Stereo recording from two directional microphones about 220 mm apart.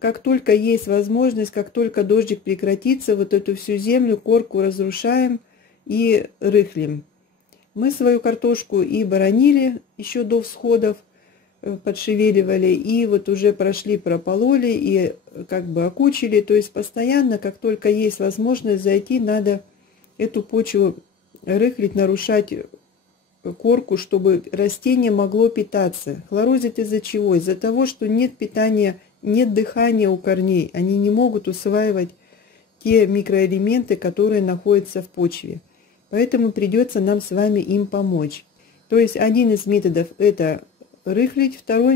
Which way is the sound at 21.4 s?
45° left (ahead or behind).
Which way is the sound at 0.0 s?
45° left (ahead or behind).